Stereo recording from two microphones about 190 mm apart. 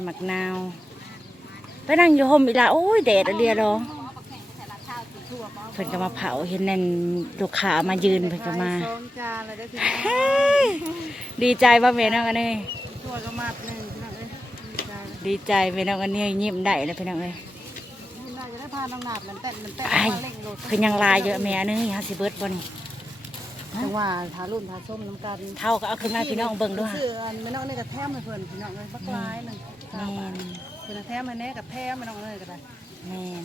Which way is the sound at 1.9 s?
5° right (ahead or behind).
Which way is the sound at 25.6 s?
Centre (ahead or behind).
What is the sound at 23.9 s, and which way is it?
Speech, 20° right (ahead or behind).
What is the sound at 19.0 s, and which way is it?
Speech, 20° right (ahead or behind).